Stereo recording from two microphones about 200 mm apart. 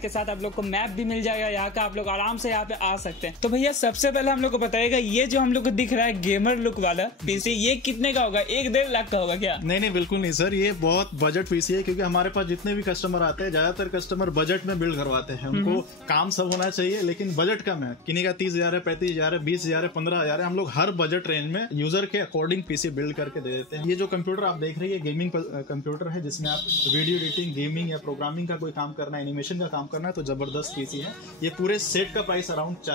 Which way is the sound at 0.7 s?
30° left (ahead or behind).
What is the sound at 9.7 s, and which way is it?
Speech, 55° left (ahead or behind).